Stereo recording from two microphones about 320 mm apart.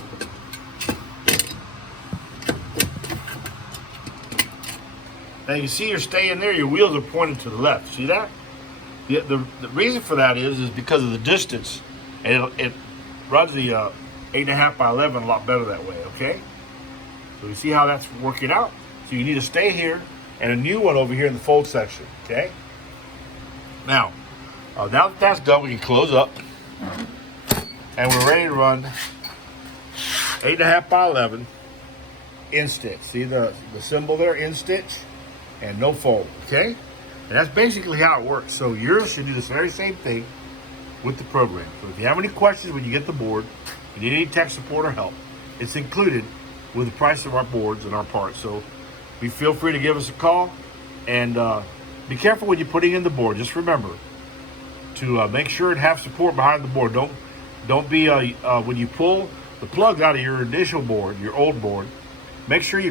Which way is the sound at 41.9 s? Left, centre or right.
Centre.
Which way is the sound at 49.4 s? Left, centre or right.
Centre.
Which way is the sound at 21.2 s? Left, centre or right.
Centre.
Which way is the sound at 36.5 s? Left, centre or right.
Centre.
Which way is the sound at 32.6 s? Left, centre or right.
Centre.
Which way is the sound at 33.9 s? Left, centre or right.
Right.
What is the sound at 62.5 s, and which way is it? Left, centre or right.
A man's voice, centre.